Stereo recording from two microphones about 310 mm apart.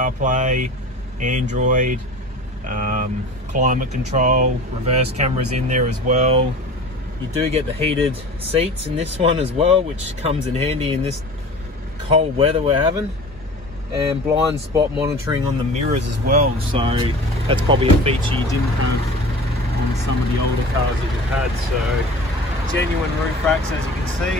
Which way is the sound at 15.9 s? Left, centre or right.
Right.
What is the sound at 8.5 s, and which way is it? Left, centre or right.
Speech, centre.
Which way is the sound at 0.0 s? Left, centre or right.
Right.